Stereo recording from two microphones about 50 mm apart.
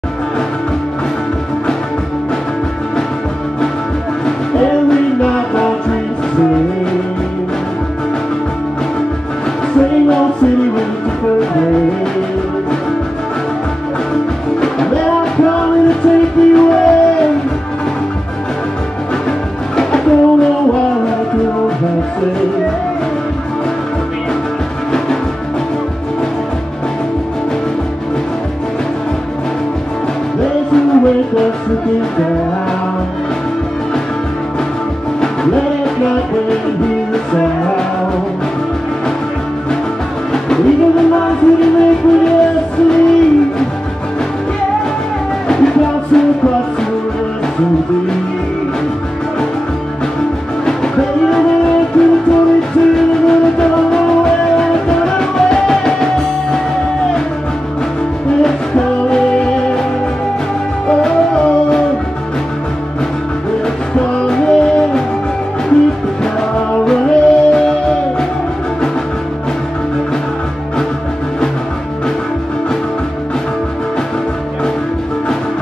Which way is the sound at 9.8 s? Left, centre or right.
Centre.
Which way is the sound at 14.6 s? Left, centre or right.
Centre.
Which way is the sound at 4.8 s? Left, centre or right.
Centre.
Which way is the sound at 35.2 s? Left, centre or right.
Centre.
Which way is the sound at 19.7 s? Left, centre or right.
Centre.